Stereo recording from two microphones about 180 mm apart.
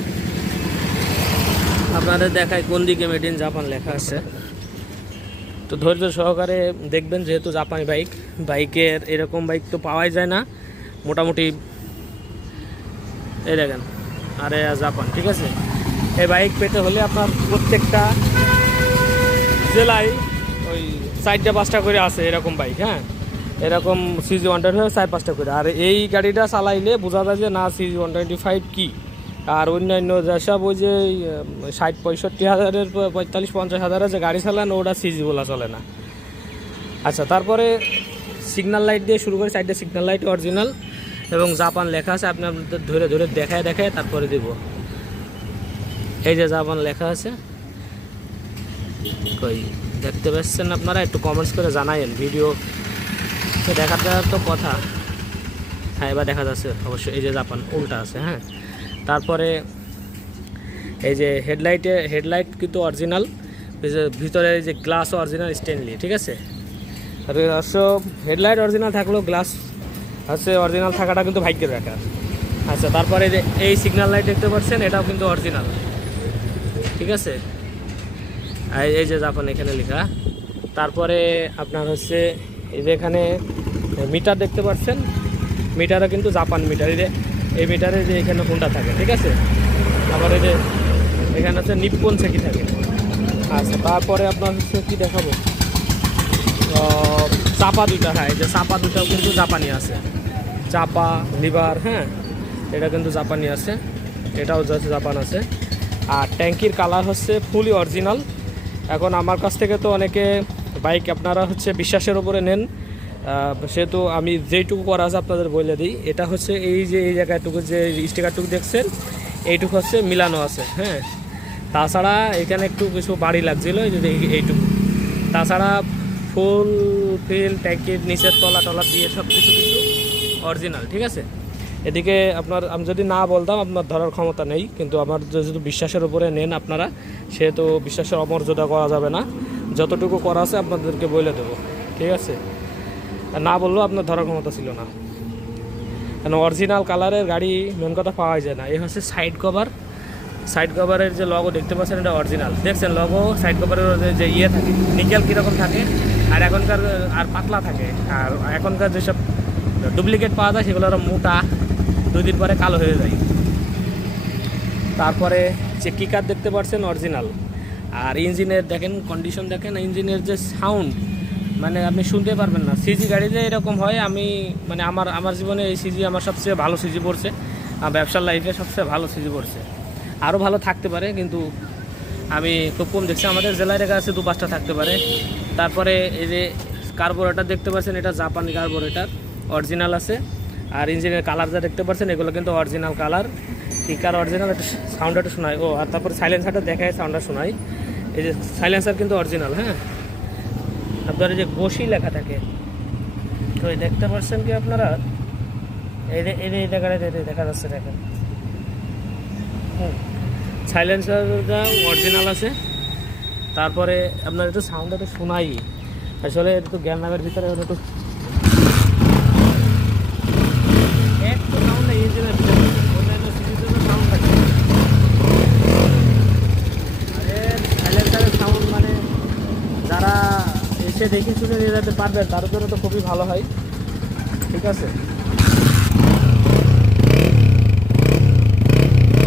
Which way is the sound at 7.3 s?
Centre (ahead or behind).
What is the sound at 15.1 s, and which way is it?
Speech, 15° left (ahead or behind).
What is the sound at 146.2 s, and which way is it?
Speech, centre (ahead or behind).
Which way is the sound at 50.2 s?
Centre (ahead or behind).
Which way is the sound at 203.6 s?
10° left (ahead or behind).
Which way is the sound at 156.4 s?
10° right (ahead or behind).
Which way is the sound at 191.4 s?
Centre (ahead or behind).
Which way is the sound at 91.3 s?
10° right (ahead or behind).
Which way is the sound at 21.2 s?
Centre (ahead or behind).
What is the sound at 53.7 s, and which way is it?
Speech, centre (ahead or behind).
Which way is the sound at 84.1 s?
5° right (ahead or behind).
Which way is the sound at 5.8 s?
10° left (ahead or behind).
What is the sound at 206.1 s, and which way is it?
Speech, 10° left (ahead or behind).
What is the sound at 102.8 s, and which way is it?
Speech, 5° right (ahead or behind).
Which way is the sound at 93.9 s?
5° right (ahead or behind).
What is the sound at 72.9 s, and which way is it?
Speech, 5° left (ahead or behind).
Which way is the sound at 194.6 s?
25° left (ahead or behind).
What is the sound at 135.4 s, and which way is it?
Speech, centre (ahead or behind).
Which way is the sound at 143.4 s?
Centre (ahead or behind).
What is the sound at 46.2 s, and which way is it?
Speech, centre (ahead or behind).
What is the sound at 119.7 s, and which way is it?
Speech, centre (ahead or behind).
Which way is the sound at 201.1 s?
5° right (ahead or behind).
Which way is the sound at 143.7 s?
Centre (ahead or behind).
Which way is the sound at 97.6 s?
10° right (ahead or behind).